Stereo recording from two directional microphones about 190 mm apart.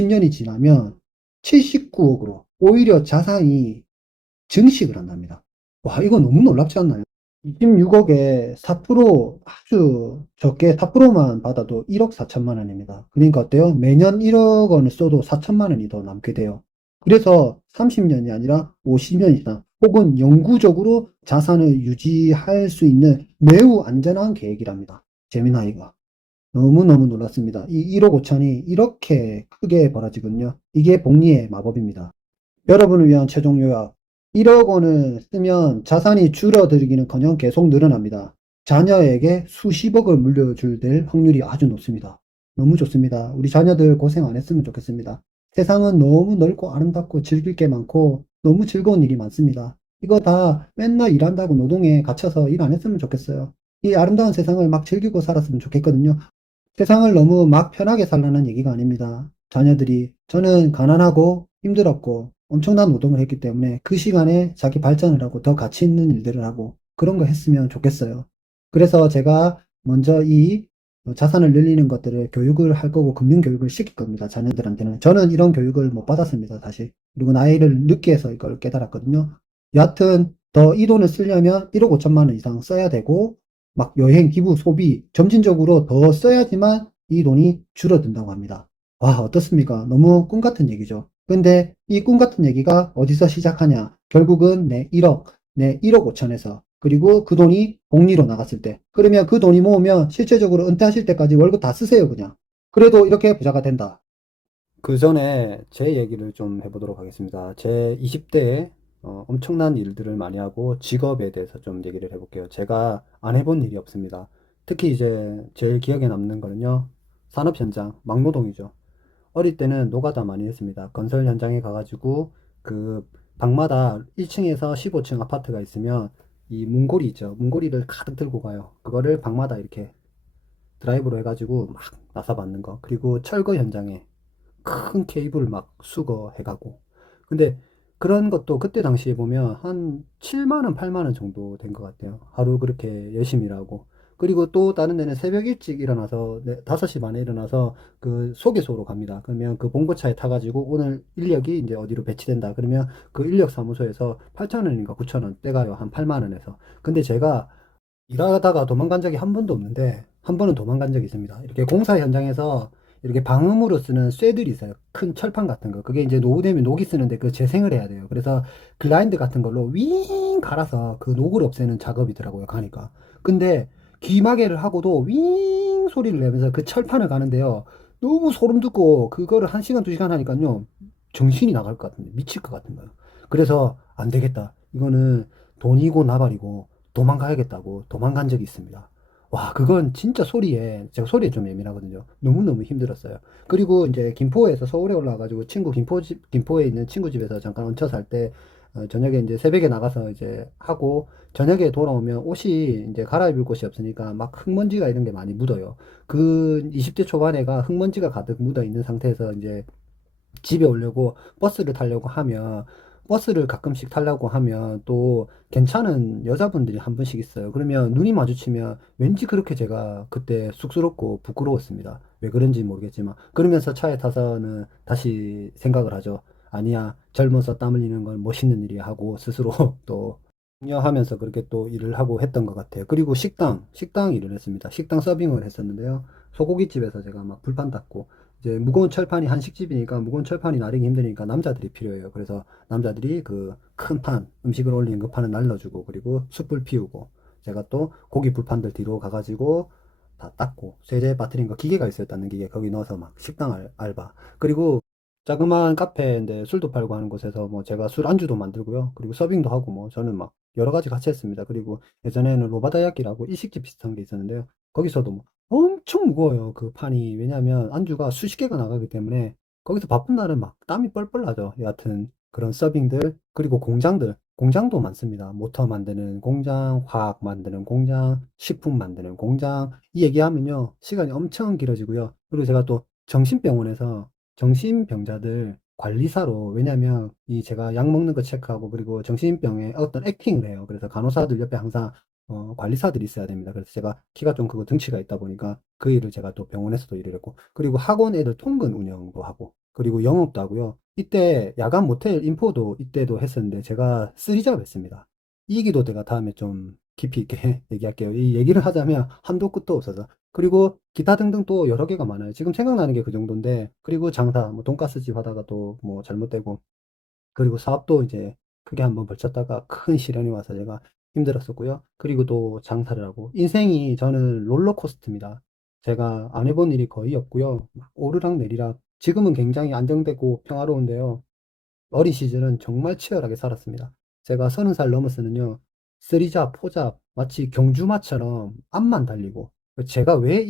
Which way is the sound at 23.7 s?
40° left (ahead or behind).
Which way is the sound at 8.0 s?
35° left (ahead or behind).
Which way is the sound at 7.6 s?
25° left (ahead or behind).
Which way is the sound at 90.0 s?
35° left (ahead or behind).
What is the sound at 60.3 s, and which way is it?
Speech, 40° left (ahead or behind).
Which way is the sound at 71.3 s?
20° left (ahead or behind).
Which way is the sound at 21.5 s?
40° left (ahead or behind).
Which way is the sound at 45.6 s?
35° left (ahead or behind).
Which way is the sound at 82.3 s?
20° left (ahead or behind).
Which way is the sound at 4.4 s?
45° left (ahead or behind).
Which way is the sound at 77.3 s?
40° left (ahead or behind).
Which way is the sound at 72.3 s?
35° left (ahead or behind).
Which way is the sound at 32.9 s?
35° left (ahead or behind).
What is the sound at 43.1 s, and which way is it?
Speech, 40° left (ahead or behind).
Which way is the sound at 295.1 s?
25° left (ahead or behind).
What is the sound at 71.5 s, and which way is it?
Speech, 35° left (ahead or behind).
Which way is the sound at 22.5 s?
20° left (ahead or behind).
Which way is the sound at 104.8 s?
25° left (ahead or behind).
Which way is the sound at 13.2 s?
40° left (ahead or behind).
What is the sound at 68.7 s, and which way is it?
Speech, 35° left (ahead or behind).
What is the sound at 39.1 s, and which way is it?
Speech, 40° left (ahead or behind).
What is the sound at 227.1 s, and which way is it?
Speech, 30° left (ahead or behind).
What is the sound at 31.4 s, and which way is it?
Speech, 20° left (ahead or behind).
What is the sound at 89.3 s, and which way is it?
Speech, 40° left (ahead or behind).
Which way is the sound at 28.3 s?
30° left (ahead or behind).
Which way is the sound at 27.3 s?
20° left (ahead or behind).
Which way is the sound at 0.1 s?
45° left (ahead or behind).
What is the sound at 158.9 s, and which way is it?
Speech, 30° left (ahead or behind).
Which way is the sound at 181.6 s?
30° left (ahead or behind).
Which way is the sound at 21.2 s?
20° left (ahead or behind).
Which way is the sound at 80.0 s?
40° left (ahead or behind).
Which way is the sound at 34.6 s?
20° left (ahead or behind).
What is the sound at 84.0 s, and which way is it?
Speech, 40° left (ahead or behind).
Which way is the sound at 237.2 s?
35° left (ahead or behind).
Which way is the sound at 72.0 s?
25° left (ahead or behind).